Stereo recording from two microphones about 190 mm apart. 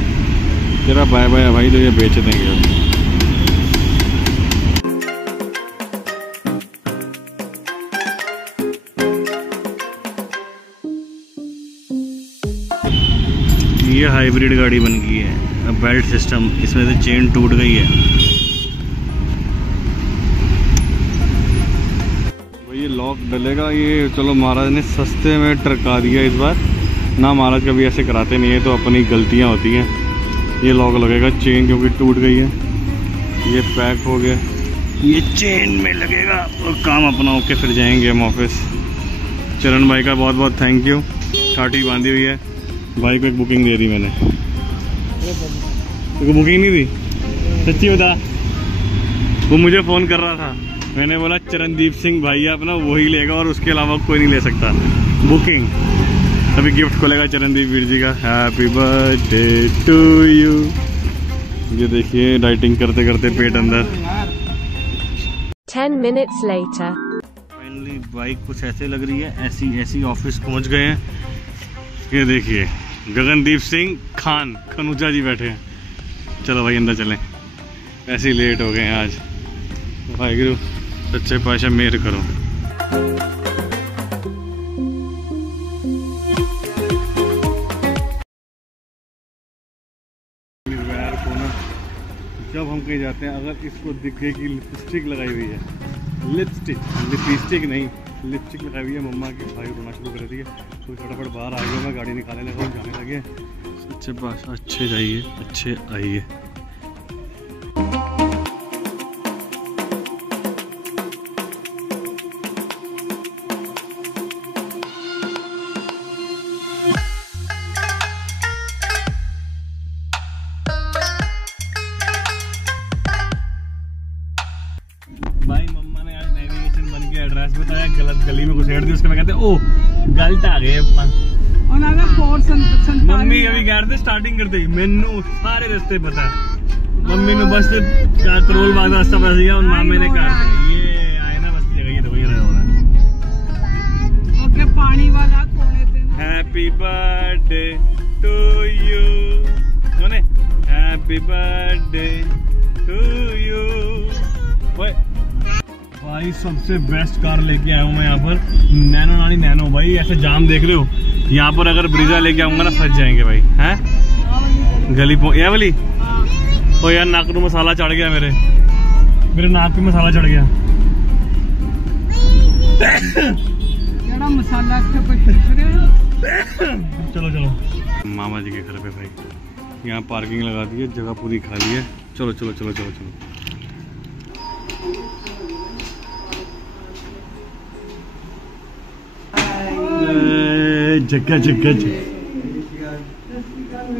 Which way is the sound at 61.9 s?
Centre (ahead or behind).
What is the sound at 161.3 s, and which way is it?
A man's voice, centre (ahead or behind).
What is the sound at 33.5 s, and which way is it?
Speech, centre (ahead or behind).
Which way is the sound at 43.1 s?
40° left (ahead or behind).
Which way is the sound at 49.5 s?
5° left (ahead or behind).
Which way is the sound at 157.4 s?
20° left (ahead or behind).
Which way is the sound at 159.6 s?
20° left (ahead or behind).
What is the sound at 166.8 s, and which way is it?
A man's voice, centre (ahead or behind).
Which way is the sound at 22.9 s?
5° left (ahead or behind).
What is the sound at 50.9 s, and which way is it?
Speech, 25° left (ahead or behind).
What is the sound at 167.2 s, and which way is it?
Speech, 15° left (ahead or behind).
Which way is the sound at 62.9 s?
10° left (ahead or behind).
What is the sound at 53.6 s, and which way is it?
Speech, 5° left (ahead or behind).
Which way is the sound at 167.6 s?
Centre (ahead or behind).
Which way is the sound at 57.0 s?
25° left (ahead or behind).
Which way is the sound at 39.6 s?
5° left (ahead or behind).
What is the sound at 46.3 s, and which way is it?
Speech, 50° left (ahead or behind).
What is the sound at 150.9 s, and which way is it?
Music, 60° left (ahead or behind).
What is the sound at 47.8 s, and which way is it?
Speech, 50° left (ahead or behind).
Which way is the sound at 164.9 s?
Centre (ahead or behind).